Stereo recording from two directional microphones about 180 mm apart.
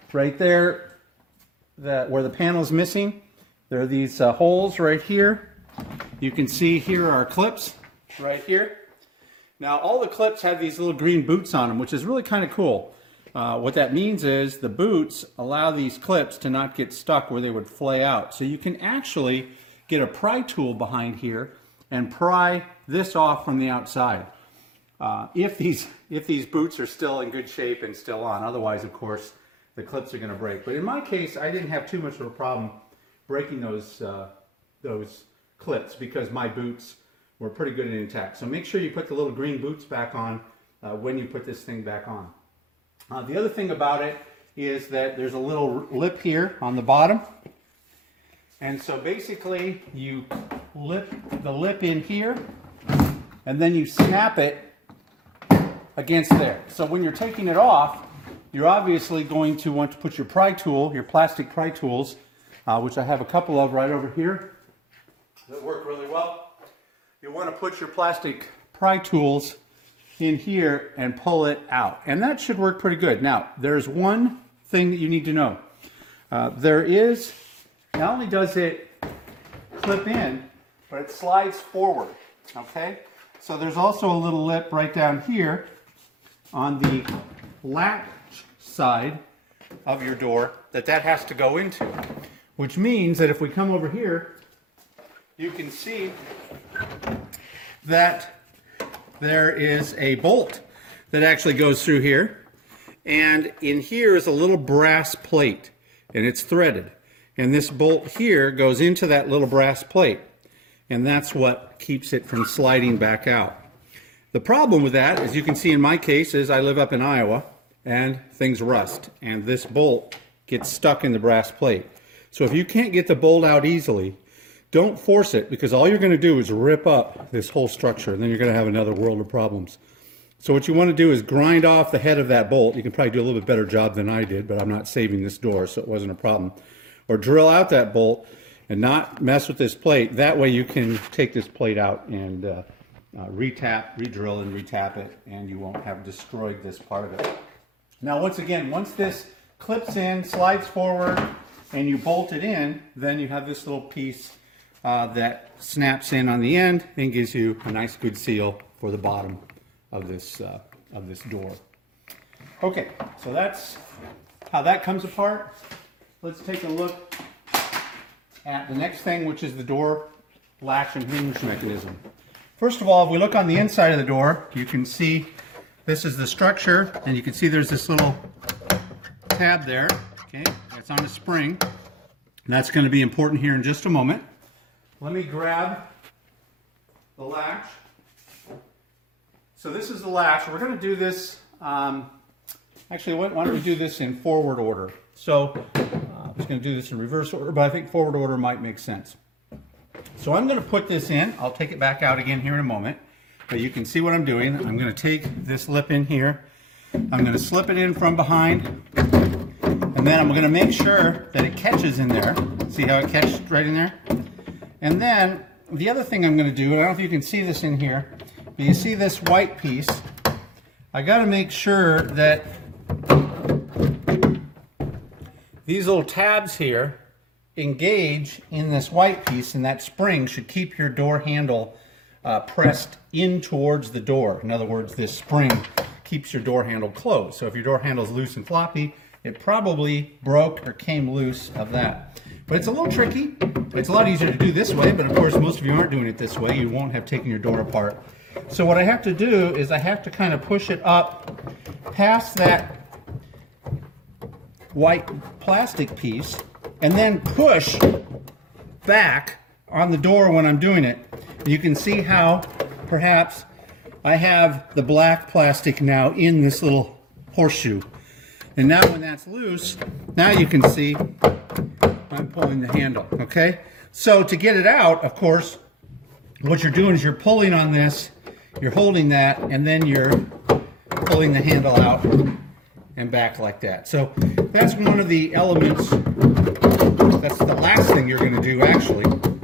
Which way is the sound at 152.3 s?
25° right (ahead or behind).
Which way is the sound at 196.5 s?
35° right (ahead or behind).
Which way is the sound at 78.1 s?
15° right (ahead or behind).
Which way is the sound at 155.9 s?
65° right (ahead or behind).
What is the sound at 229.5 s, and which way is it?
Speech, 40° right (ahead or behind).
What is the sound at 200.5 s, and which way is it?
Speech, 30° right (ahead or behind).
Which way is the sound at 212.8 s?
45° right (ahead or behind).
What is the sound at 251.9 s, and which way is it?
Speech, 40° right (ahead or behind).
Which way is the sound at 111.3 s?
60° right (ahead or behind).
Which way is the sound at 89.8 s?
50° right (ahead or behind).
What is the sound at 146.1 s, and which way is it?
Speech, 25° right (ahead or behind).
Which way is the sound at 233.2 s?
40° right (ahead or behind).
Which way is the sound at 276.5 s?
50° right (ahead or behind).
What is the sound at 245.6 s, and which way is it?
Speech, 45° right (ahead or behind).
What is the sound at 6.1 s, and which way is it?
Speech, 35° right (ahead or behind).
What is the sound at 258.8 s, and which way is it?
Speech, 55° right (ahead or behind).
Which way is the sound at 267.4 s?
60° right (ahead or behind).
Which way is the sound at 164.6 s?
35° right (ahead or behind).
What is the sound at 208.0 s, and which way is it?
A man's voice, 45° right (ahead or behind).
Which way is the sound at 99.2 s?
55° right (ahead or behind).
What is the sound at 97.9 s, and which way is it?
Speech, 50° right (ahead or behind).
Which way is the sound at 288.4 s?
50° right (ahead or behind).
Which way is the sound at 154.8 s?
55° right (ahead or behind).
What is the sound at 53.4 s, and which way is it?
Speech, 25° right (ahead or behind).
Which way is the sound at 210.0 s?
45° right (ahead or behind).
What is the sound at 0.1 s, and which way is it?
Speech, 15° right (ahead or behind).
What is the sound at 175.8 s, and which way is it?
Speech, 65° right (ahead or behind).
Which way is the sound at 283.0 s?
50° right (ahead or behind).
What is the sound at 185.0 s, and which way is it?
A man's voice, 20° right (ahead or behind).